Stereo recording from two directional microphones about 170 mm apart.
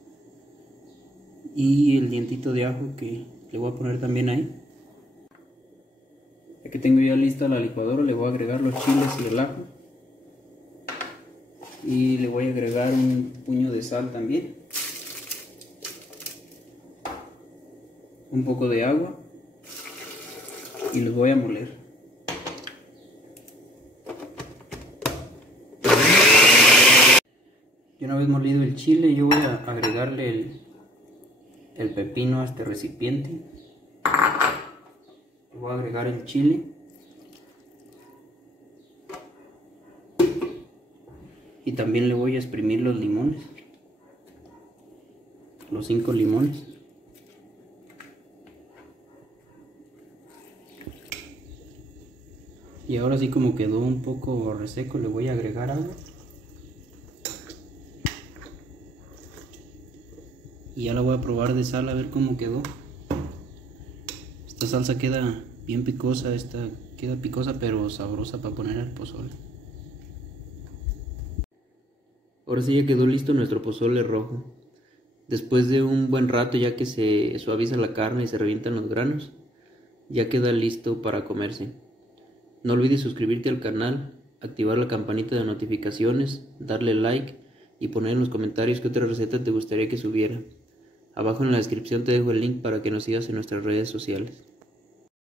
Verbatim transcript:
y el dientito de ajo que le voy a poner también ahí. Aquí tengo ya lista la licuadora, le voy a agregar los chiles y el ajo y le voy a agregar un puño de sal también, un poco de agua y los voy a moler. Y una vez molido el chile, yo voy a agregarle el, el pepino a este recipiente. Le voy a agregar el chile y también le voy a exprimir los limones, los cinco limones. Y ahora sí, como quedó un poco reseco, le voy a agregar agua. Y ya la voy a probar de sal a ver cómo quedó. Esta salsa queda bien picosa, esta queda picosa pero sabrosa para poner al pozole. Ahora sí ya quedó listo nuestro pozole rojo. Después de un buen rato, ya que se suaviza la carne y se revientan los granos, ya queda listo para comerse. No olvides suscribirte al canal, activar la campanita de notificaciones, darle like y poner en los comentarios qué otra receta te gustaría que subiera. Abajo en la descripción te dejo el link para que nos sigas en nuestras redes sociales.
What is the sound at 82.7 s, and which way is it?
A man's voice, 30° right (ahead or behind).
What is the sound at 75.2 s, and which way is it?
A man's voice, 30° right (ahead or behind).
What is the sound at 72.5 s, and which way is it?
A man's voice, 30° right (ahead or behind).